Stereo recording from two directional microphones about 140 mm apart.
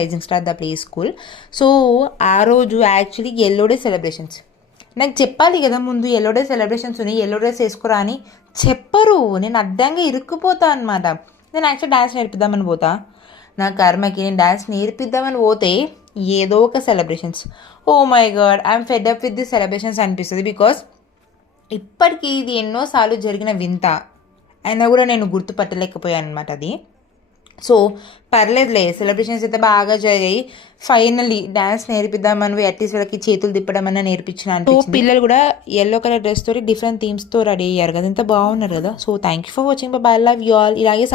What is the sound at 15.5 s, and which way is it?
Speech, 35° left (ahead or behind).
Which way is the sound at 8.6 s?
35° left (ahead or behind).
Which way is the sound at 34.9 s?
70° left (ahead or behind).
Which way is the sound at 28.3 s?
50° left (ahead or behind).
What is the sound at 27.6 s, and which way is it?
Speech, 30° left (ahead or behind).